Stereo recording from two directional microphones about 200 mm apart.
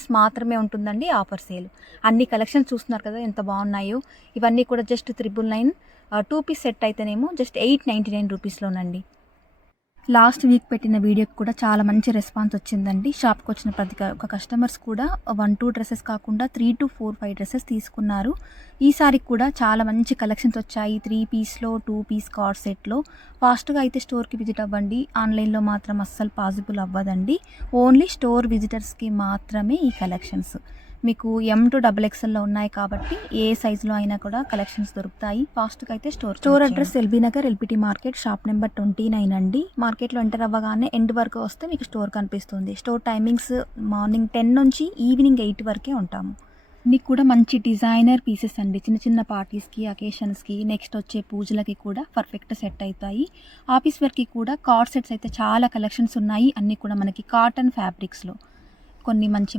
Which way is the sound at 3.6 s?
25° left (ahead or behind).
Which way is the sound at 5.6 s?
Centre (ahead or behind).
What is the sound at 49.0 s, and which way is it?
Speech, 10° left (ahead or behind).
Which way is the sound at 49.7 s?
30° left (ahead or behind).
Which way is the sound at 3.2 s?
5° left (ahead or behind).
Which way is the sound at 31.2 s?
5° left (ahead or behind).